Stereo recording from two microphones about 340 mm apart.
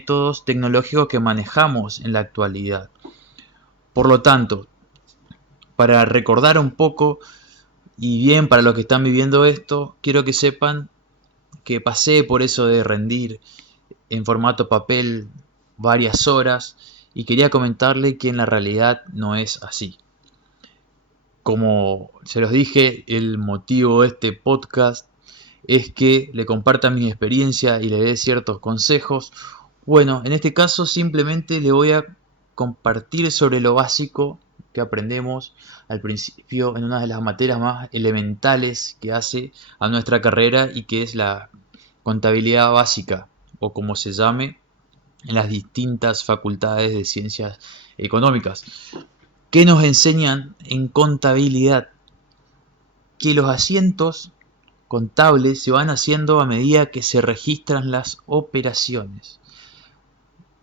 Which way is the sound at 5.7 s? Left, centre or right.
Centre.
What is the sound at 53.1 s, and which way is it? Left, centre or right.
Speech, centre.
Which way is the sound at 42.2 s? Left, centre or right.
Centre.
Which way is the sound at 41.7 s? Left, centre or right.
Centre.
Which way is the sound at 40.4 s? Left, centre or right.
Centre.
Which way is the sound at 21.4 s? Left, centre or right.
Centre.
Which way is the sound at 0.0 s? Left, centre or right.
Centre.